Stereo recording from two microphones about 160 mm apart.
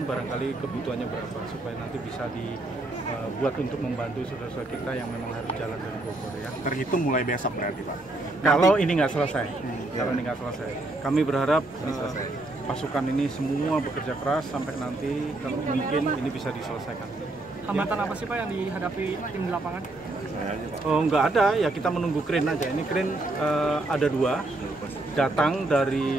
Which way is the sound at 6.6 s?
55° left (ahead or behind).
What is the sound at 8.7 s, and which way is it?
Speech, 5° left (ahead or behind).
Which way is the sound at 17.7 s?
10° right (ahead or behind).